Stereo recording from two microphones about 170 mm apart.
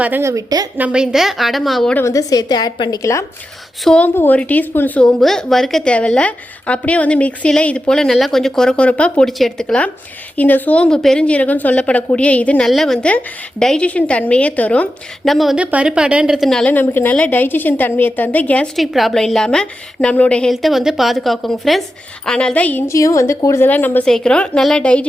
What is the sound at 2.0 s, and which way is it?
A woman's voice, 20° left (ahead or behind).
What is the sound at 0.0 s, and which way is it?
A woman's voice, 15° right (ahead or behind).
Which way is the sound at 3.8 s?
5° left (ahead or behind).